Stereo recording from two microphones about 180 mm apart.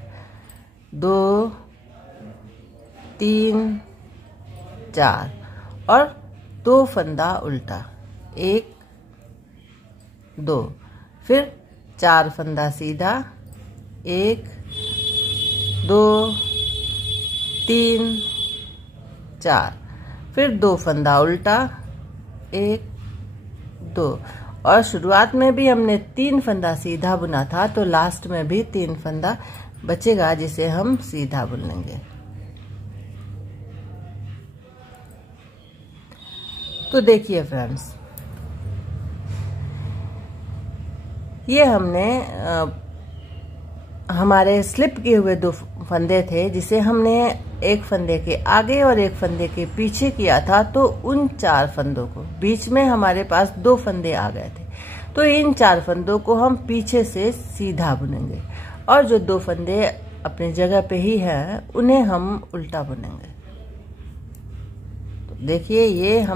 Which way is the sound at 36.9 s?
15° left (ahead or behind).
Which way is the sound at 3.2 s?
15° left (ahead or behind).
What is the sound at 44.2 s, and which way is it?
A woman's voice, 15° left (ahead or behind).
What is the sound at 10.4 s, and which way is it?
A woman's voice, 20° left (ahead or behind).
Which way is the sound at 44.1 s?
15° left (ahead or behind).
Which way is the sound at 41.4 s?
15° left (ahead or behind).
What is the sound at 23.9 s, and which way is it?
Speech, 20° left (ahead or behind).